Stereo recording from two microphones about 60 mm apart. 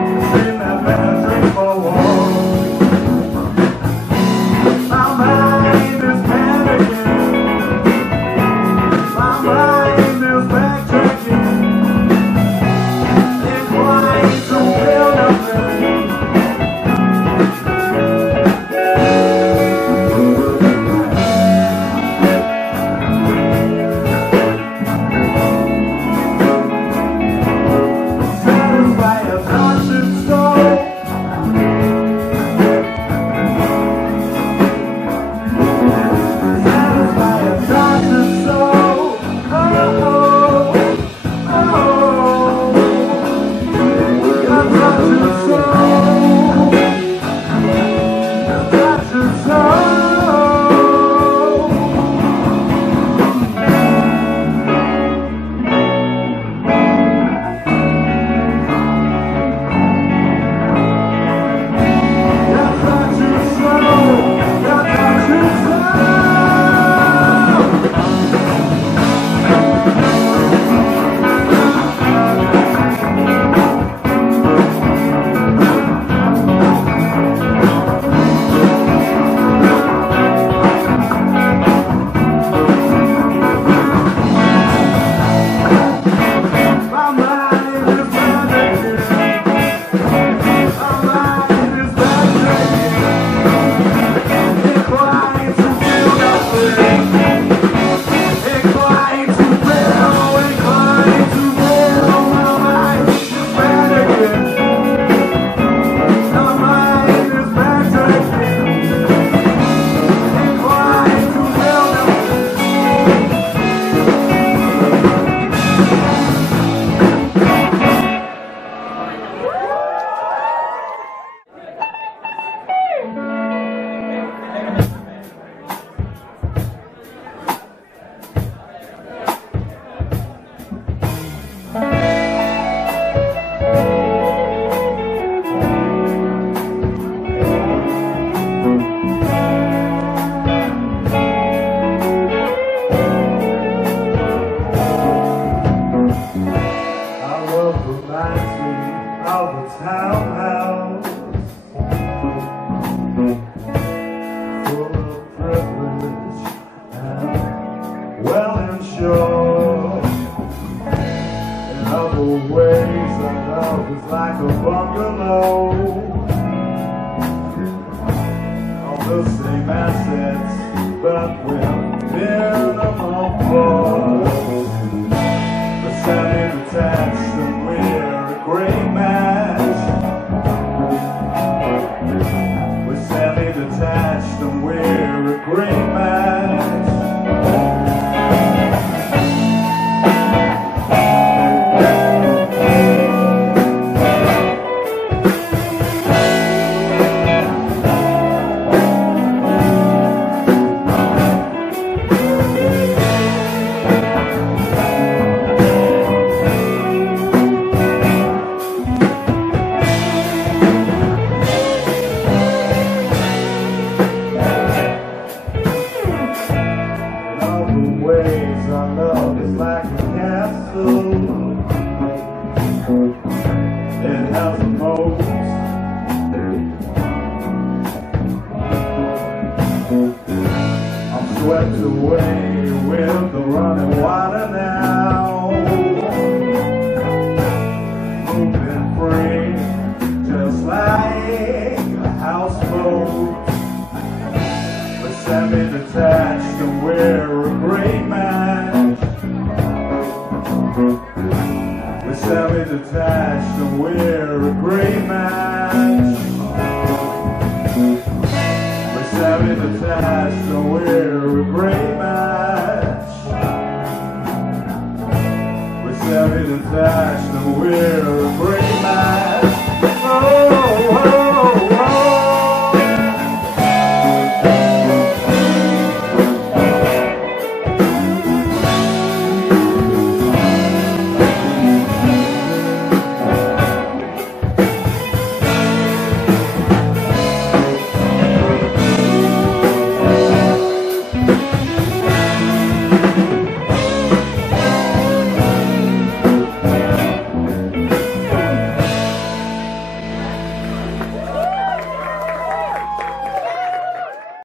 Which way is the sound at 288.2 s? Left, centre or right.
Right.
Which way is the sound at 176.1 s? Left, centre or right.
Centre.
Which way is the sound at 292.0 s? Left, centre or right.
Centre.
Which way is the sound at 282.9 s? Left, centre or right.
Centre.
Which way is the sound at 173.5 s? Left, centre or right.
Centre.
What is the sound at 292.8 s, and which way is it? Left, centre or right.
Music, centre.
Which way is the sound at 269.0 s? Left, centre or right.
Right.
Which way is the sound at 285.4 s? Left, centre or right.
Centre.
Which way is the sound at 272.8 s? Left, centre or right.
Centre.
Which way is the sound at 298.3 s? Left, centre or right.
Centre.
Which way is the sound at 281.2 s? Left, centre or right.
Centre.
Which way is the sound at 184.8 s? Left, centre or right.
Centre.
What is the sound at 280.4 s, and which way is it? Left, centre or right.
Music, centre.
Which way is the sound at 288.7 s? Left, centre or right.
Centre.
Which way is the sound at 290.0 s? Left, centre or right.
Centre.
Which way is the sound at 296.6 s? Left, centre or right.
Centre.